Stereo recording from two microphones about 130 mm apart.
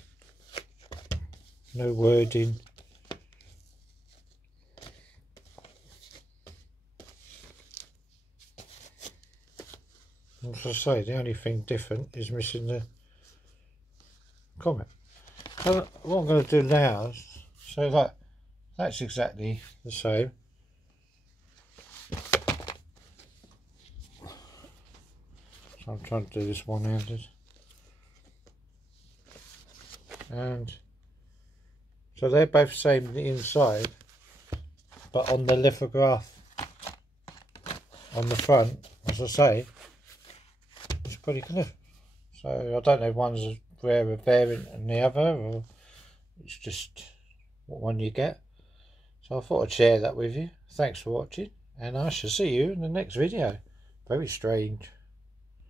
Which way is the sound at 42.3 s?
5° left (ahead or behind).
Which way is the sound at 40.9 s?
25° left (ahead or behind).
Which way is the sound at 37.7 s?
35° left (ahead or behind).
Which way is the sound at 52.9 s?
15° right (ahead or behind).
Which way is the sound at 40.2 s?
45° left (ahead or behind).